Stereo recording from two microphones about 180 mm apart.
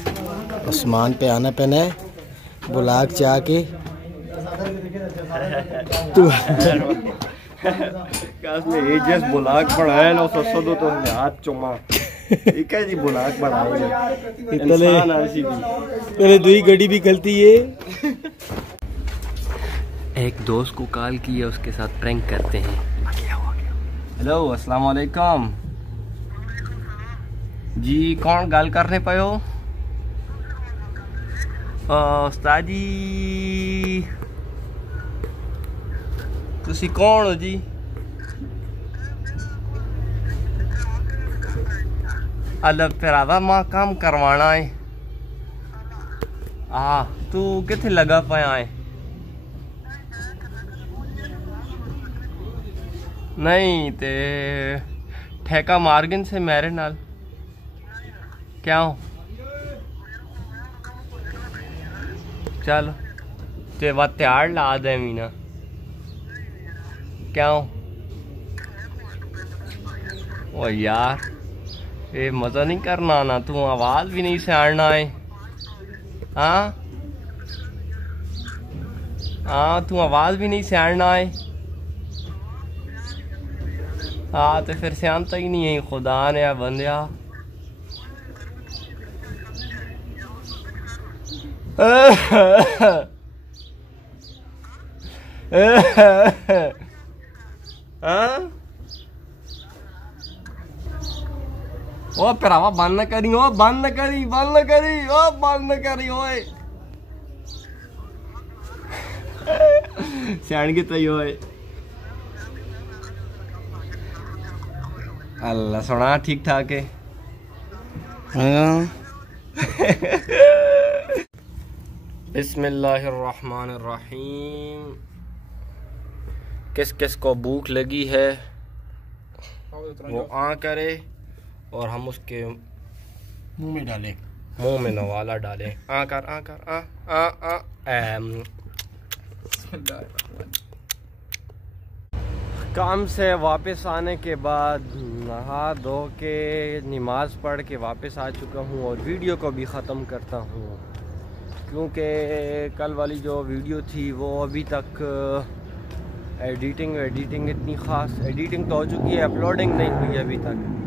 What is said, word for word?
उस्मान पे आना पेन है बुलाक चाह के तू ये जस्ट बुलाक पढ़ाया ना सो सदो तो हाथ चुमा ठीक है जी बुलाक पढ़ाया इंसान ऐसी भी तेरे दुई गड़ी भी गलती है। एक दोस्त को कॉल किया उसके साथ प्रैंक करते हैं। हेलो अस्सलाम वालेकुम जी कौन गाल करने पायो उस्ताद जी तुसी कौन हो जी अलग तेरा मां काम करवाना है हाँ तू किथे लगा पाया है नहीं ते ठेका मार्गन से मेरे नाल क्या हो चलो ते वा त्यार ला दे मीना क्या हो ओ यार ये मजा नहीं करना ना तू आवाज भी नहीं से आना है हाँ हाँ तू आवाज भी नहीं से आना है हाँ तो फिर सियानता ही नहीं है खुदा ने बंदिया ओ भरावा बंद न करी ओ बंद न करी बंद न करी ओ बंद न करी ओए सियाण की तई ओए अल्लाह सुना ठीक ठाक है बिस्मिल्लाहिर्रहमानिर्रहीम। किस किस को भूख लगी है वो आ करे और हम उसके मुंह में डालें मुंह में नवाला डालें आ कर आ कर आ आ आ एम काम से वापस आने के बाद नहा धो के नमाज पढ़ के वापस आ चुका हूँ और वीडियो को भी ख़त्म करता हूँ क्योंकि कल वाली जो वीडियो थी वो अभी तक एडिटिंग एडिटिंग इतनी ख़ास एडिटिंग तो हो चुकी है अपलोडिंग नहीं हुई अभी तक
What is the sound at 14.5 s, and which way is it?
A man's voice, 35° left (ahead or behind).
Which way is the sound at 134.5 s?
Centre (ahead or behind).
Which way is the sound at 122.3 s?
5° left (ahead or behind).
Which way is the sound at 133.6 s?
40° left (ahead or behind).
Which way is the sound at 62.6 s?
5° left (ahead or behind).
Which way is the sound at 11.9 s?
50° left (ahead or behind).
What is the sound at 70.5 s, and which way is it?
Speech, 5° left (ahead or behind).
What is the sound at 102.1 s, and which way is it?
Speech, 10° left (ahead or behind).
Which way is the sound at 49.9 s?
25° left (ahead or behind).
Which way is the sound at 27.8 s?
5° left (ahead or behind).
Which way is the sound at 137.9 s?
Centre (ahead or behind).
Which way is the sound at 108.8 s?
10° left (ahead or behind).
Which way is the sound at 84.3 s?
5° left (ahead or behind).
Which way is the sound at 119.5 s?
5° left (ahead or behind).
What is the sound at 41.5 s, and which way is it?
Speech, 15° left (ahead or behind).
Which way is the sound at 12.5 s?
15° left (ahead or behind).